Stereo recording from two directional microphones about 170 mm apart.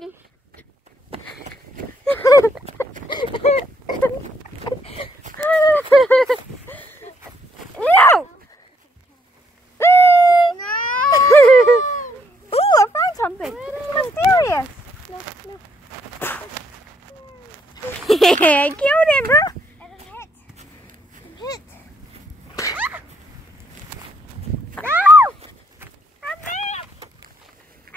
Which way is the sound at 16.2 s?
15° left (ahead or behind).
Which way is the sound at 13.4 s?
5° right (ahead or behind).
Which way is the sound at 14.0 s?
20° left (ahead or behind).